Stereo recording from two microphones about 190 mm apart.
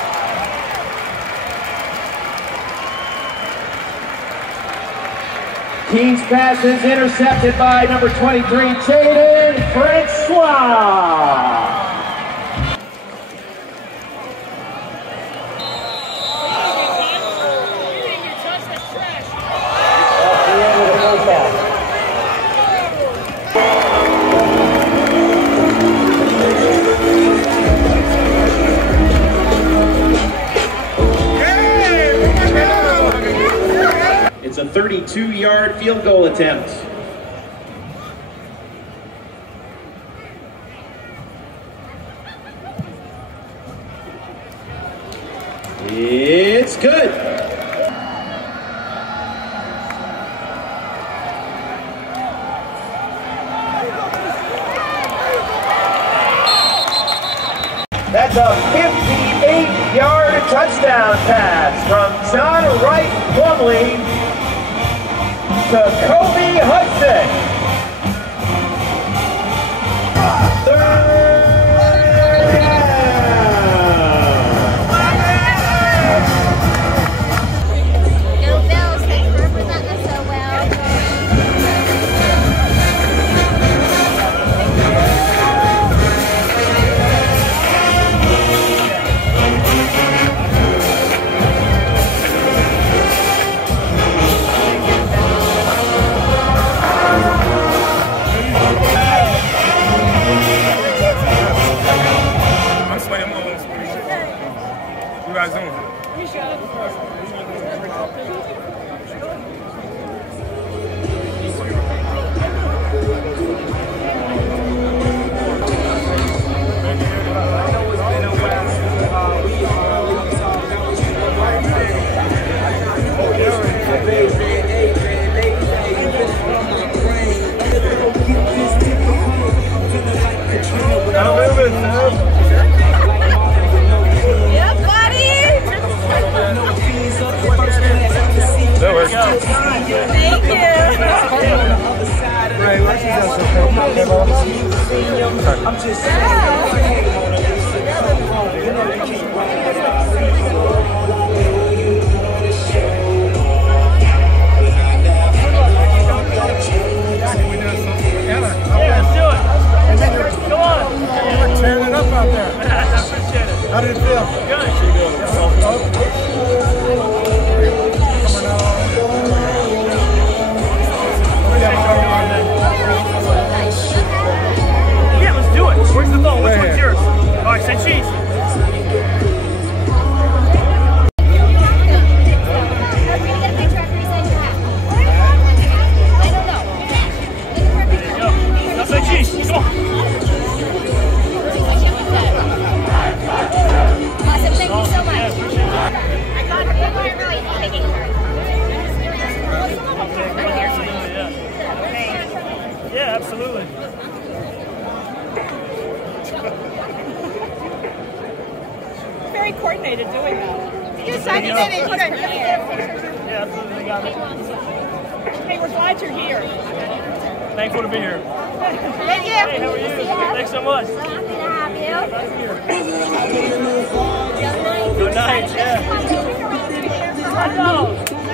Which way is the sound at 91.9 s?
50° left (ahead or behind).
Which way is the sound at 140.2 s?
45° left (ahead or behind).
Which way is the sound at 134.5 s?
45° left (ahead or behind).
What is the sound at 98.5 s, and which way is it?
Music, 40° right (ahead or behind).